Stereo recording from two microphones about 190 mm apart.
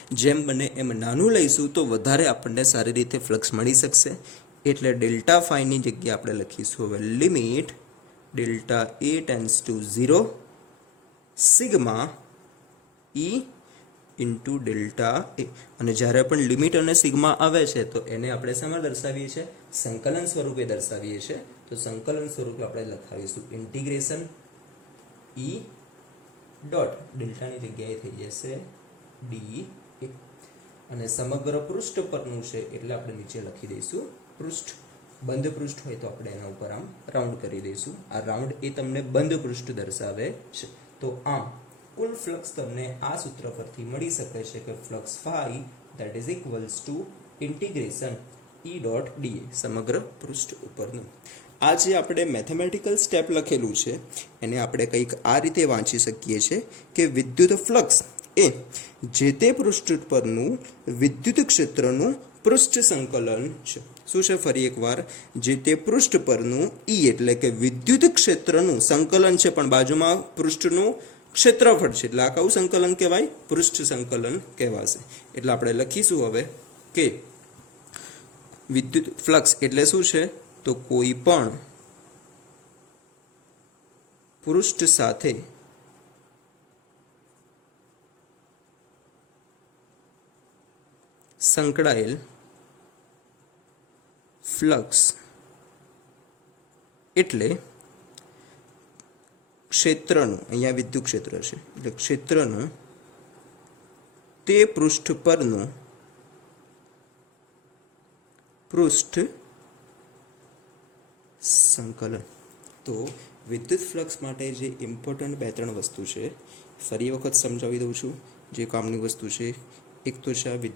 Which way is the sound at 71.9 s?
50° left (ahead or behind).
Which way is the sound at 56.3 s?
75° left (ahead or behind).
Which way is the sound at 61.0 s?
80° left.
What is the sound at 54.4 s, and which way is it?
Speech, 50° left (ahead or behind).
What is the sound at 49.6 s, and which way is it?
Speech, 70° left (ahead or behind).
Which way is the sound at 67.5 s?
50° left (ahead or behind).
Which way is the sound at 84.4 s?
90° left.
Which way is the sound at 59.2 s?
70° left (ahead or behind).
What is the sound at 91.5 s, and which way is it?
Speech, 90° left.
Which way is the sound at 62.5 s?
50° left (ahead or behind).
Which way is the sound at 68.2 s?
85° left.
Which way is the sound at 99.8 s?
90° left.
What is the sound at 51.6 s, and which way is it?
Speech, 50° left (ahead or behind).